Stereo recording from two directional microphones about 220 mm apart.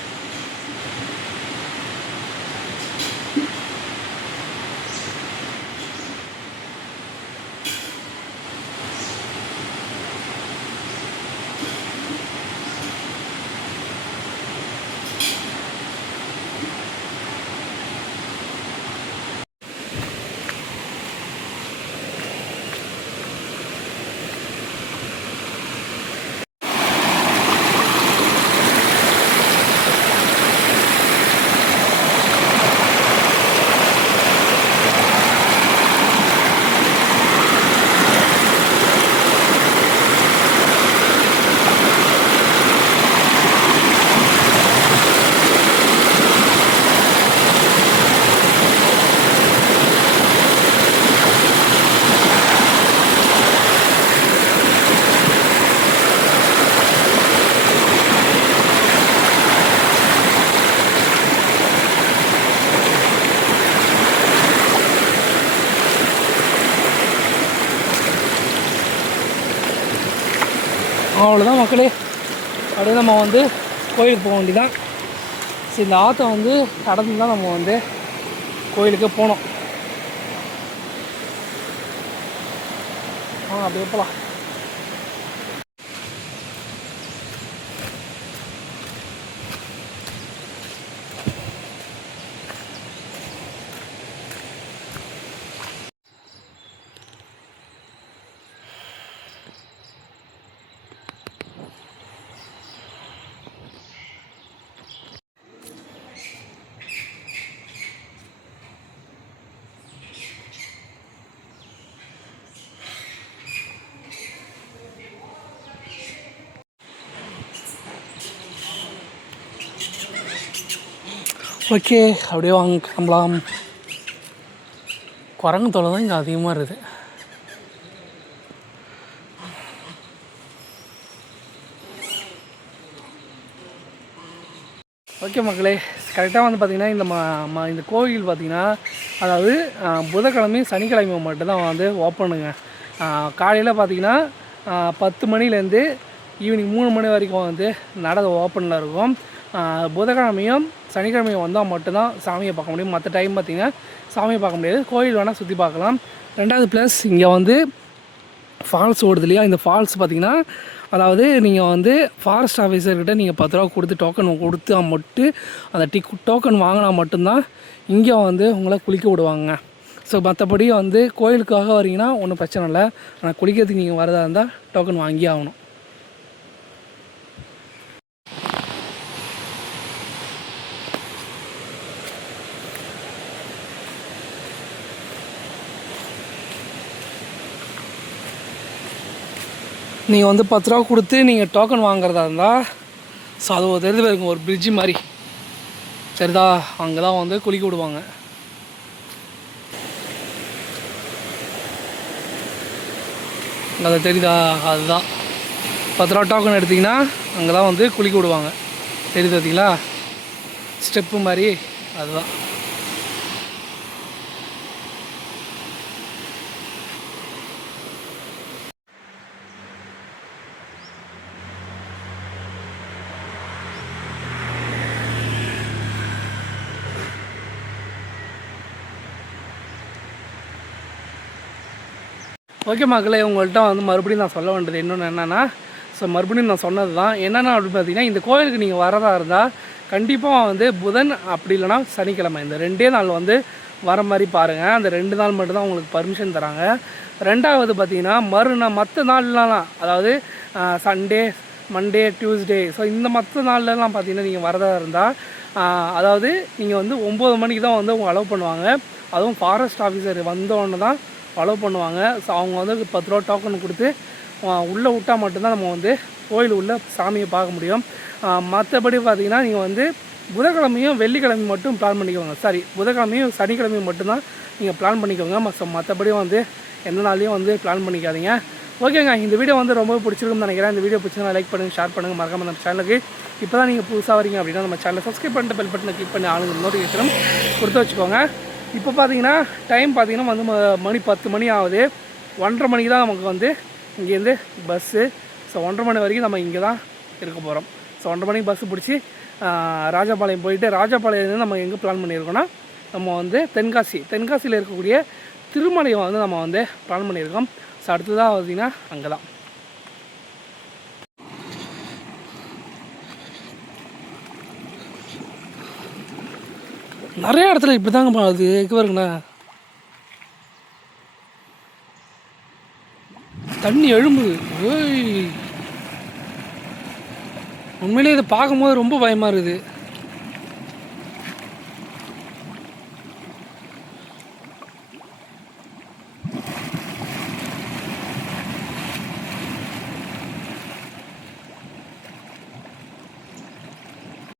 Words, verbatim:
அவ்வளோதான் மக்களே, அப்படியே நம்ம வந்து கோயிலுக்கு போக வேண்டியதான். சரி, இந்த ஆற்றை வந்து கடந்து தான் நம்ம வந்து கோயிலுக்கு போனோம். ஆ அப்படியே போகலாம். ஓகே, அப்படியே வாங்க கிளம்பலாம். குரங்கு தொலை தான் இங்கே அதிகமாக இருக்குது. ஓகே மக்களே, கரெக்டாக வந்து பார்த்திங்கன்னா இந்த ம இந்த கோவில் பார்த்திங்கன்னா, அதாவது புதன்கிழமையும் சனிக்கிழமையும் மட்டும்தான் வந்து ஓப்பனுங்க. காலையில் பார்த்திங்கன்னா பத்து மணிலேருந்து ஈவினிங் மூணு மணி வரைக்கும் வந்து நடை ஓப்பனில் இருக்கும். புதன்கிழமையும் சனிக்கிழமையும் வந்தால் மட்டும்தான் சாமியை பார்க்க முடியும். மற்ற டைம் பார்த்திங்கன்னா சாமியை பார்க்க முடியாது. கோயில் வேணால் சுற்றி பார்க்கலாம். ரெண்டாவது ப்ளஸ் இங்கே வந்து ஃபால்ஸ் ஓடுது இல்லையா, இந்த ஃபால்ஸ் பார்த்திங்கன்னா, அதாவது நீங்கள் வந்து ஃபாரஸ்ட் ஆஃபீஸர்கிட்ட நீங்கள் பத்து ரூபா கொடுத்து டோக்கன் கொடுத்தா மட்டும் அந்த டிக் டோக்கன் வாங்கினா மட்டும்தான் இங்கே வந்து உங்களை குளிக்க விடுவாங்க. ஸோ மற்றபடி வந்து கோயிலுக்காக வரீங்கன்னா ஒன்றும் பிரச்சனை இல்லை. ஆனால் குளிக்கிறதுக்கு நீங்கள் வரதா இருந்தால் டோக்கன் வாங்கி ஆகணும். நீங்கள் வந்து பத்து ரூபா கொடுத்து நீங்கள் டோக்கன் வாங்குறதா இருந்தால் ஸோ அது ஒரு தெரிஞ்சு இருக்கும், ஒரு பிரிட்ஜு மாதிரி சரிதா, அங்கே தான் வந்து குளிக்க விடுவாங்க. அது தெரியுதா, அதுதான் பத்து ரூபா டோக்கன் எடுத்திங்கன்னா அங்கே தான் வந்து குளிக்க விடுவாங்க. தெரியுது பார்த்தீங்களா, ஸ்டெப்பு மாதிரி அதுதான். ஓகே மக்களே, உங்கள்கிட்ட வந்து மறுபடியும் நான் சொல்ல வேண்டியது இன்னொன்று என்னென்னா, ஸோ மறுபடியும் நான் சொன்னது தான் என்னென்னா அப்படின்னு பார்த்தீங்கன்னா, இந்த கோயிலுக்கு நீங்கள் வரதா இருந்தால் கண்டிப்பாக வந்து புதன் அப்படி இல்லைனா சனிக்கிழமை இந்த ரெண்டே நாள் வந்து வர மாதிரி பாருங்கள். அந்த ரெண்டு நாள் மட்டும்தான் உங்களுக்கு பர்மிஷன் தராங்க. ரெண்டாவது பார்த்தீங்கன்னா மறுநாள் மற்ற நாள்லாம், அதாவது சண்டே மண்டே டியூஸ்டே, ஸோ இந்த மற்ற நாள்லலாம் பார்த்தீங்கன்னா நீங்கள் வரதா இருந்தால் அதாவது நீங்கள் வந்து ஒம்பது மணிக்கு தான் வந்து அவங்க அலோவ் பண்ணுவாங்க. அதுவும் ஃபாரஸ்ட் ஆஃபீஸர் வந்தோடனே தான் அலோவ் பண்ணுவாங்க. ஸோ அவங்க வந்து பத்து ரூபா டோக்கன் கொடுத்து உள்ளே விட்டால் மட்டும்தான் நம்ம வந்து கோயில் உள்ள சாமியை பார்க்க முடியும். மற்றபடி பார்த்திங்கன்னா நீங்கள் வந்து புதன்கிழமையும் வெள்ளிக்கிழமையும் மட்டும் பிளான் பண்ணிக்கோங்க. சாரி புதன்கிழமையும் சனிக்கிழமையும் மட்டும்தான் நீங்கள் பிளான் பண்ணிக்கோங்க. ஸோ மற்றபடி வந்து எந்த நாளையும் வந்து பிளான் பண்ணிக்காதீங்க. ஓகேங்க, இந்த வீடியோ வந்து ரொம்ப பிடிச்சிருக்குன்னு நினைக்கிறேன். இந்த வீடியோ பிடிச்சிருந்தா லைக் பண்ணுங்கள், ஷேர் பண்ணுங்கள். மறக்காம நம்ம சேனலுக்கு இப்போ தான் நீங்கள் புதுசாக வரீங்க அப்படின்னா நம்ம சேனலை சப்ஸ்கிரைப் பண்ணிட்டு பெல் பட்டனை கிளிக் பண்ணி ஆளுங்க நோட்டிஃபிகேஷனும் கொடுத்து வச்சுக்கோங்க. இப்போ பார்த்தீங்கன்னா டைம் பார்த்தீங்கன்னா வந்து மணி பத்து மணி ஆகுது. ஒன்றரை மணிக்கு தான் நமக்கு வந்து இங்கேருந்து பஸ்ஸு. ஸோ ஒன்றரை மணி வரைக்கும் நம்ம இங்கே தான் இருக்க போகிறோம். ஸோ ஒன்றரை மணிக்கு பஸ்ஸு பிடிச்சி ராஜபாளையம் போயிட்டு, ராஜபாளையம் நம்ம எங்கே பிளான் பண்ணியிருக்கோன்னா நம்ம வந்து தென்காசி தென்காசியில் இருக்கக்கூடிய திருமலையை வந்து நம்ம வந்து பிளான் பண்ணியிருக்கோம். ஸோ அடுத்ததாக பார்த்தீங்கன்னா அங்கே தான். நிறைய இடத்துல இப்படி தாங்க போகுது. எங்கே வருங்கண்ணா தண்ணி எழும்பு. ஓய், உண்மையிலே இதை பார்க்கும்போது ரொம்ப பயமாக இருக்குது.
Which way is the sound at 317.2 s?
Centre (ahead or behind).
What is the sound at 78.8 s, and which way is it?
Speech, 10° left (ahead or behind).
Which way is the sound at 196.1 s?
Centre (ahead or behind).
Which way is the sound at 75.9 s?
25° left (ahead or behind).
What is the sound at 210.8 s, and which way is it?
Speech, centre (ahead or behind).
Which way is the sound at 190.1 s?
10° left (ahead or behind).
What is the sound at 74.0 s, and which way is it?
Speech, 35° left (ahead or behind).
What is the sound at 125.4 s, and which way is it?
Speech, 5° left (ahead or behind).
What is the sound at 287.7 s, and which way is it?
Speech, 5° right (ahead or behind).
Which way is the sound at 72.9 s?
25° left (ahead or behind).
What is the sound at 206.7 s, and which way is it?
Speech, centre (ahead or behind).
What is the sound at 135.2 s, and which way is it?
Speech, 5° right (ahead or behind).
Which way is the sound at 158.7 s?
20° left (ahead or behind).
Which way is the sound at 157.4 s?
15° left (ahead or behind).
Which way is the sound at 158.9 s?
30° left (ahead or behind).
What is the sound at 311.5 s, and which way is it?
Vehicle, centre (ahead or behind).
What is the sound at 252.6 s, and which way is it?
Speech, 10° right (ahead or behind).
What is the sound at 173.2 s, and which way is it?
Speech, 50° left (ahead or behind).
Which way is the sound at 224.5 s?
15° right (ahead or behind).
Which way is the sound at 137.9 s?
5° right (ahead or behind).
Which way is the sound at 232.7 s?
5° right (ahead or behind).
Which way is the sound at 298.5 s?
10° right (ahead or behind).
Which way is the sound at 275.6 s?
10° right (ahead or behind).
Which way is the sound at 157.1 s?
10° right (ahead or behind).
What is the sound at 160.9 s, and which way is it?
Speech, 35° left (ahead or behind).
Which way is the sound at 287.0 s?
40° right (ahead or behind).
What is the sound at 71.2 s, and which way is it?
Speech, 25° left (ahead or behind).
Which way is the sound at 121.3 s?
5° left (ahead or behind).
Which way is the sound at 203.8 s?
5° left (ahead or behind).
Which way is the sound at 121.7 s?
10° left (ahead or behind).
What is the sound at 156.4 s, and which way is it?
Speech, 40° right (ahead or behind).